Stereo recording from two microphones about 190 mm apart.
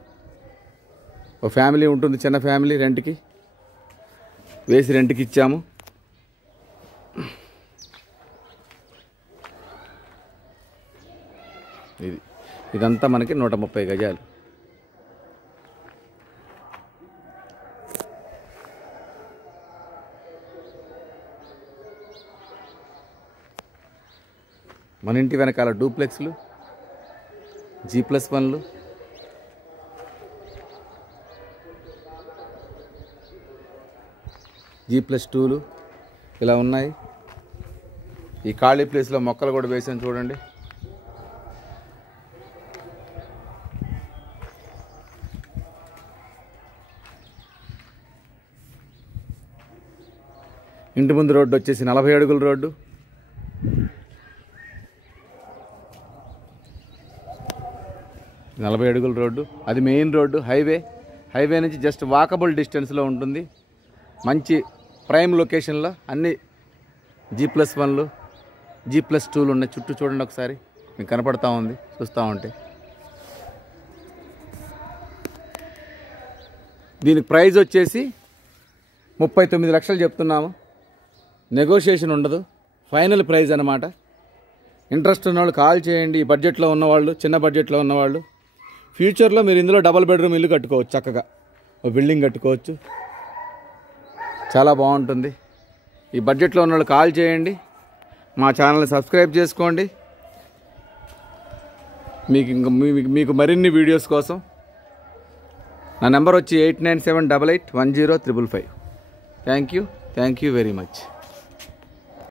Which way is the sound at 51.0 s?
10° right (ahead or behind).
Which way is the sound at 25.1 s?
5° right (ahead or behind).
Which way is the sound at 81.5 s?
25° right (ahead or behind).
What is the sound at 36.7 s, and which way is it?
Speech, 20° right (ahead or behind).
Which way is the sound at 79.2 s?
15° right (ahead or behind).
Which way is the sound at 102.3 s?
5° right (ahead or behind).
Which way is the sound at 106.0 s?
Centre (ahead or behind).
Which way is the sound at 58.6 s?
5° right (ahead or behind).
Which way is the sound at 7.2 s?
5° right (ahead or behind).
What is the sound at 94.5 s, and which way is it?
Speech, 20° right (ahead or behind).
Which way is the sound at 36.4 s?
35° right (ahead or behind).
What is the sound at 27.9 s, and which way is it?
Speech, 5° right (ahead or behind).